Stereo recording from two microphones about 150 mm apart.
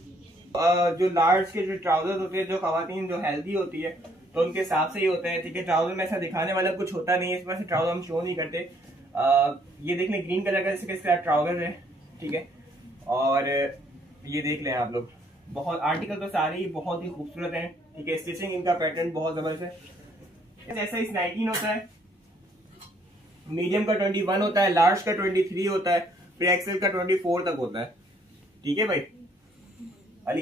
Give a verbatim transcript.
जो लार्ज के जो ट्राउजर होते हैं, जो खवातीन जो हेल्दी होती है तो उनके हिसाब से ही होते हैं, ठीक है। ट्राउजर में ऐसा दिखाने वाला कुछ होता नहीं है, इस वजह से ट्राउजर हम शो नहीं करते। आ, ये देख लें ग्रीन कलर का जैसे इसका ट्राउजर है, ठीक है। और ये देख लें आप लोग, बहुत आर्टिकल तो सारे ही बहुत ही खूबसूरत हैं, ठीक है। स्टिचिंग इनका पैटर्न बहुत जबरदस्त है। जैसा इस नाइनटीन होता है, मीडियम का ट्वेंटी वन होता है, लार्ज का ट्वेंटी थ्री होता है, फिर एक्सेल का ट्वेंटी फोर तक होता है, ठीक है भाई।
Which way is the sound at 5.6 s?
15° right (ahead or behind).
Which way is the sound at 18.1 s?
25° right (ahead or behind).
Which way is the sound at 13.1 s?
20° right (ahead or behind).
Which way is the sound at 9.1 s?
15° right (ahead or behind).